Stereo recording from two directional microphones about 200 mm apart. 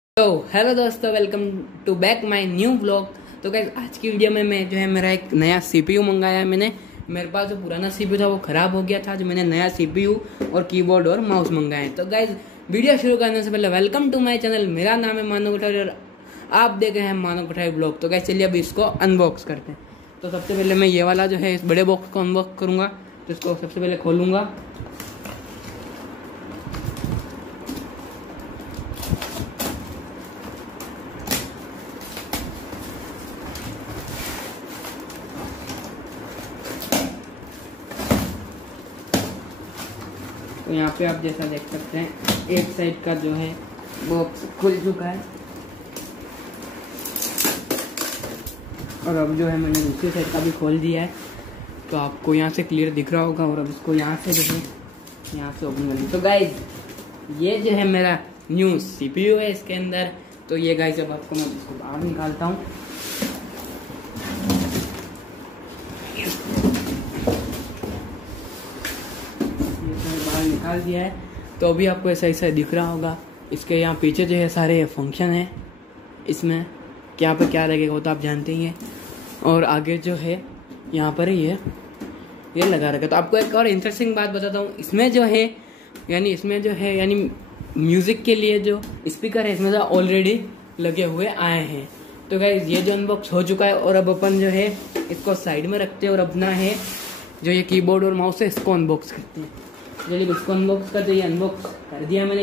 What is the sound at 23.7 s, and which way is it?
A man's voice, 35° left (ahead or behind).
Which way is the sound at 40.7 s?
30° left (ahead or behind).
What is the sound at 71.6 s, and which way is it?
Speech, 35° left (ahead or behind).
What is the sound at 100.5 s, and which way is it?
Speech, 25° left (ahead or behind).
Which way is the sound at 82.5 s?
35° left (ahead or behind).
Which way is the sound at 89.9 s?
30° left (ahead or behind).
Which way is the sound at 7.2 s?
40° left (ahead or behind).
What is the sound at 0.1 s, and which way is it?
Speech, 40° left (ahead or behind).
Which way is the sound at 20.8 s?
50° left (ahead or behind).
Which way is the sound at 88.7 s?
10° left (ahead or behind).